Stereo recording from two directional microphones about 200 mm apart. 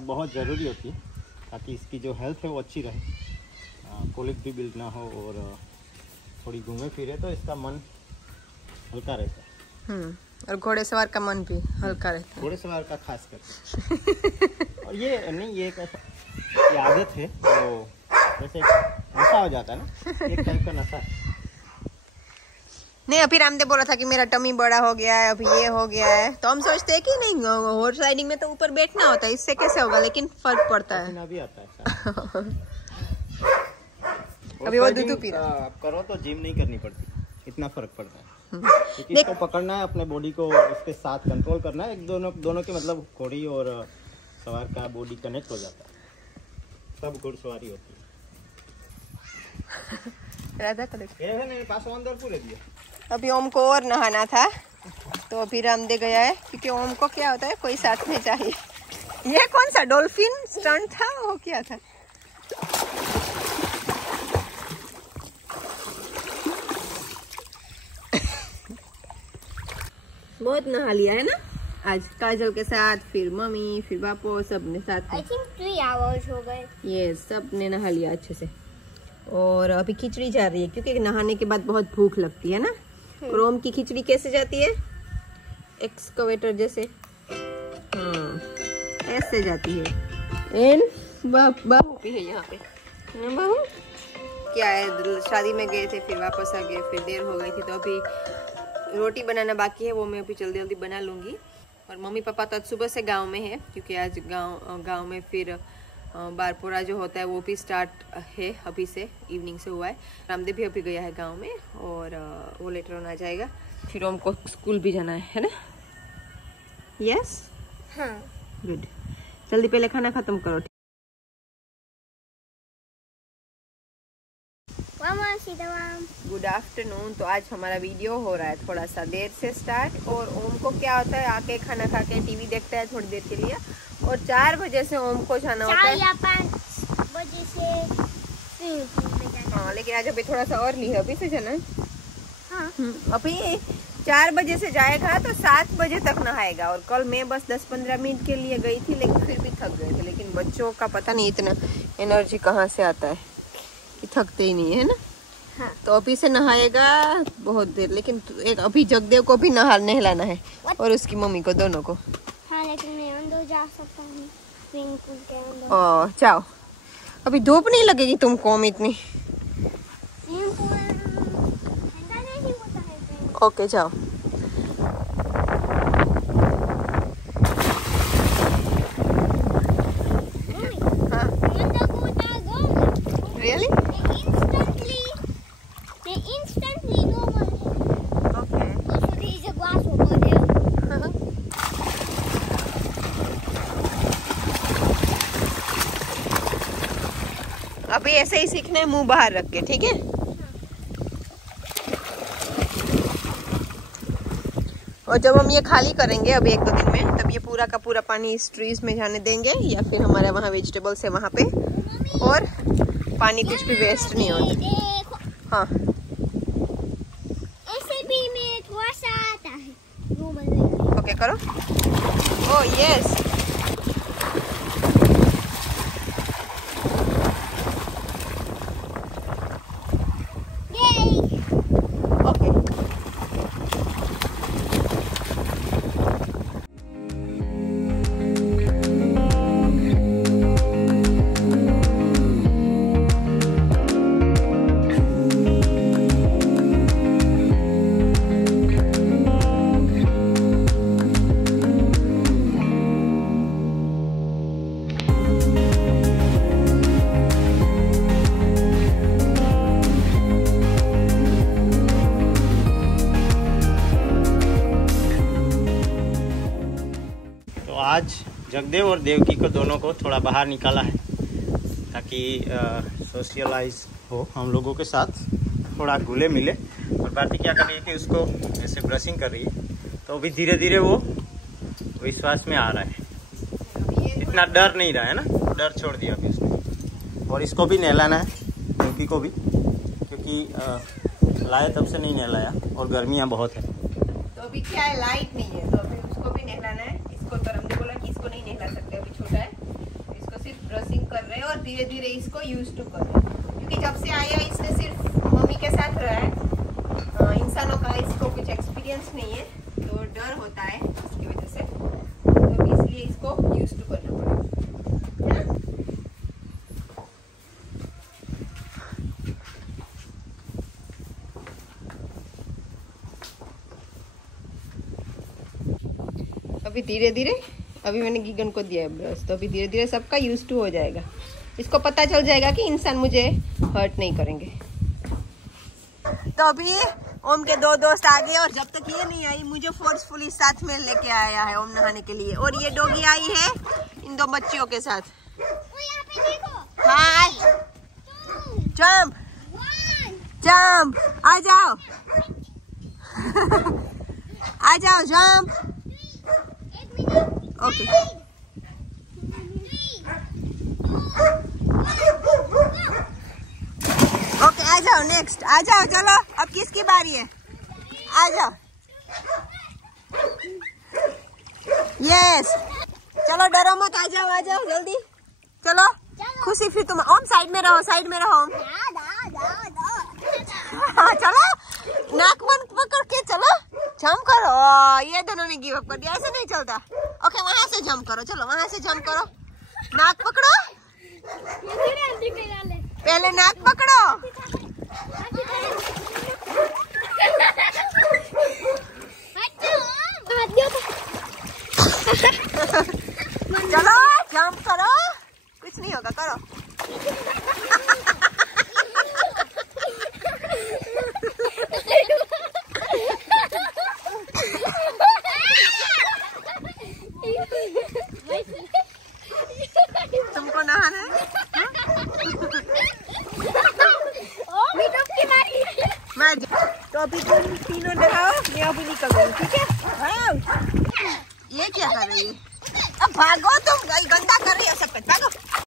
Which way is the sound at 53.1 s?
10° left (ahead or behind).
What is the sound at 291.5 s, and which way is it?
Speech, 25° left (ahead or behind).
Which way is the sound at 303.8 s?
5° left (ahead or behind).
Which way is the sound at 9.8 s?
15° left (ahead or behind).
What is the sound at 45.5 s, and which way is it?
Speech, 20° left (ahead or behind).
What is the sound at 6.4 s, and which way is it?
Speech, 20° left (ahead or behind).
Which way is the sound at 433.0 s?
10° left (ahead or behind).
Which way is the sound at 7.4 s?
20° left (ahead or behind).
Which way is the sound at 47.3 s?
35° left (ahead or behind).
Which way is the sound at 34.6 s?
10° left (ahead or behind).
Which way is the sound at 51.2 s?
50° left (ahead or behind).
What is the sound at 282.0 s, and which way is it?
Speech, 10° left (ahead or behind).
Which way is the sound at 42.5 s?
20° left (ahead or behind).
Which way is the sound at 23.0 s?
Centre (ahead or behind).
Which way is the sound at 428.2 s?
5° left (ahead or behind).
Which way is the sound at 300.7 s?
Centre (ahead or behind).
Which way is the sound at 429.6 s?
5° left (ahead or behind).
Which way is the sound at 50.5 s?
10° left (ahead or behind).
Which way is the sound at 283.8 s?
5° left (ahead or behind).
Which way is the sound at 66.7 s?
5° left (ahead or behind).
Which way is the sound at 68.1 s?
15° left (ahead or behind).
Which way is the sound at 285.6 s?
20° left (ahead or behind).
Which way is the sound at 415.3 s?
50° left (ahead or behind).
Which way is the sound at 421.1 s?
40° right (ahead or behind).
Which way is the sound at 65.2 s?
20° right (ahead or behind).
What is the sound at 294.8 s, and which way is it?
A woman's voice, 5° left (ahead or behind).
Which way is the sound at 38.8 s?
25° left (ahead or behind).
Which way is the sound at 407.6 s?
10° left (ahead or behind).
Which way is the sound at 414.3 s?
15° left (ahead or behind).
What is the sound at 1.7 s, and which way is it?
Speech, 35° left (ahead or behind).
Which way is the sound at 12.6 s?
40° left (ahead or behind).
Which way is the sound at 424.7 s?
50° left (ahead or behind).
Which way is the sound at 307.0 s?
Centre (ahead or behind).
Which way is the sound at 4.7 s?
5° left (ahead or behind).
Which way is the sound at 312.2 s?
Centre (ahead or behind).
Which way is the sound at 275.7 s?
10° left (ahead or behind).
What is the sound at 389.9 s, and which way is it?
Speech, 15° left (ahead or behind).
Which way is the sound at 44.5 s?
35° left (ahead or behind).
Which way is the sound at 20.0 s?
10° left (ahead or behind).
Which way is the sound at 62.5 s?
Centre (ahead or behind).